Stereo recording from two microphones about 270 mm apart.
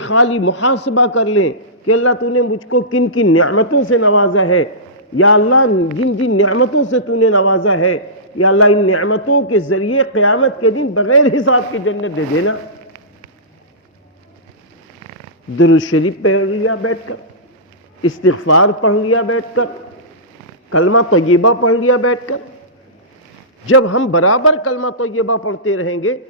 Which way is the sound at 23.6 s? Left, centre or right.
Left.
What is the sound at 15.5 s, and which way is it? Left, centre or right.
A man's voice, left.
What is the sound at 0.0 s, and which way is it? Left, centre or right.
A man's voice, left.